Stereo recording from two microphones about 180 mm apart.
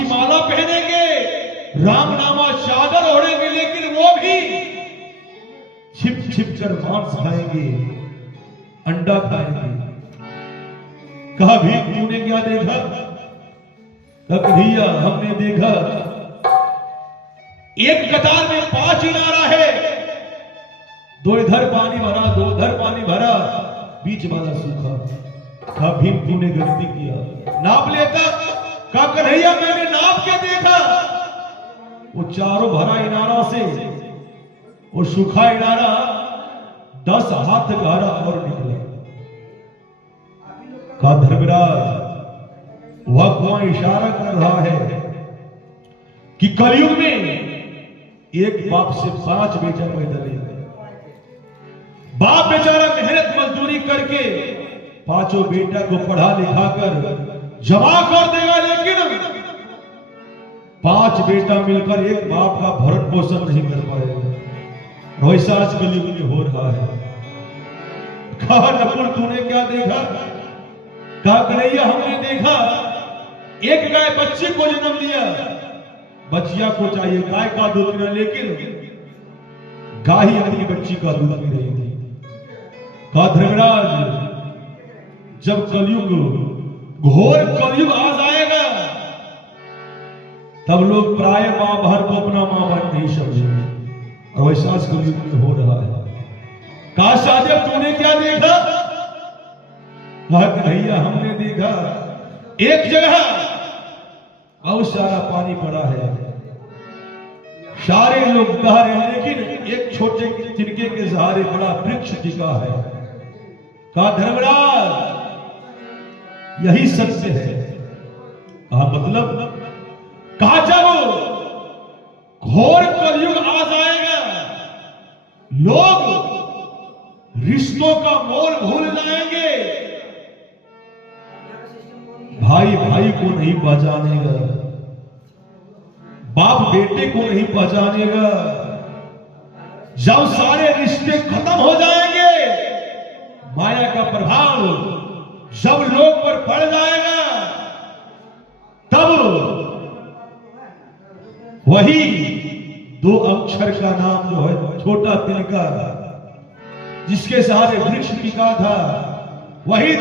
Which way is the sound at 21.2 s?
50° right (ahead or behind).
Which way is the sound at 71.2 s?
50° right (ahead or behind).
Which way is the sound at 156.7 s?
50° right (ahead or behind).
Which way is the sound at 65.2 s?
50° right (ahead or behind).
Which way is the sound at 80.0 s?
50° right (ahead or behind).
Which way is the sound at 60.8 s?
55° right (ahead or behind).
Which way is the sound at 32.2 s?
50° right (ahead or behind).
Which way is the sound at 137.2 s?
50° right (ahead or behind).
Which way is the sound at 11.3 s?
50° right (ahead or behind).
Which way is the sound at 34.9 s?
55° right (ahead or behind).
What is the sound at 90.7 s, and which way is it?
A man's voice, 50° right (ahead or behind).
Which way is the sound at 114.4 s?
50° right (ahead or behind).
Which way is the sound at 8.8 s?
50° right (ahead or behind).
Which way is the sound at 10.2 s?
55° right (ahead or behind).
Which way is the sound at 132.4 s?
55° right (ahead or behind).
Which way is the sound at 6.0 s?
50° right (ahead or behind).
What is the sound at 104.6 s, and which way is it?
A man's voice, 50° right (ahead or behind).